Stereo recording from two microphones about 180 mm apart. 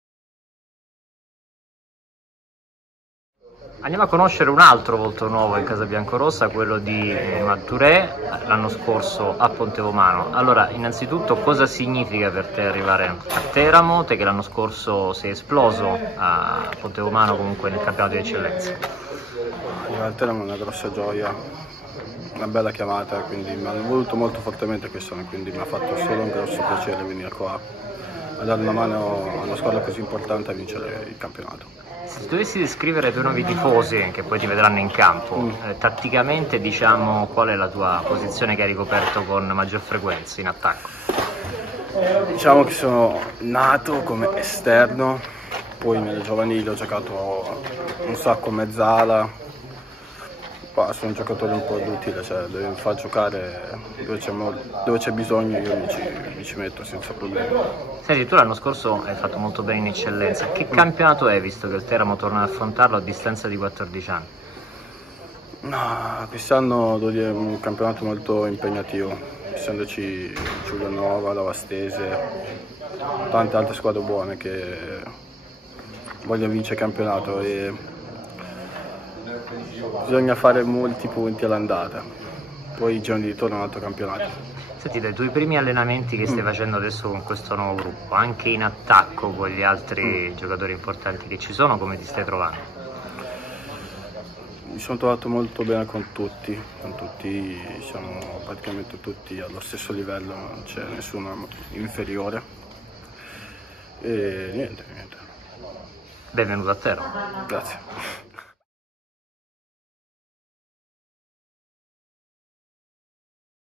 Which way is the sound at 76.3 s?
Centre (ahead or behind).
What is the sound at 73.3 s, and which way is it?
Speech, 5° right (ahead or behind).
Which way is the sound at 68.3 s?
Centre (ahead or behind).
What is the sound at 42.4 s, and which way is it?
Speech, centre (ahead or behind).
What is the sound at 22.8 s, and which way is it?
Speech, 5° right (ahead or behind).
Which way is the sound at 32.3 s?
20° right (ahead or behind).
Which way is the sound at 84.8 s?
15° right (ahead or behind).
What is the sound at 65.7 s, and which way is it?
Speech, centre (ahead or behind).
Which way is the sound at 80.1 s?
Centre (ahead or behind).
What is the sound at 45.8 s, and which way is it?
Speech, 5° right (ahead or behind).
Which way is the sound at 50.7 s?
Centre (ahead or behind).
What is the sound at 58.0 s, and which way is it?
Speech, 15° right (ahead or behind).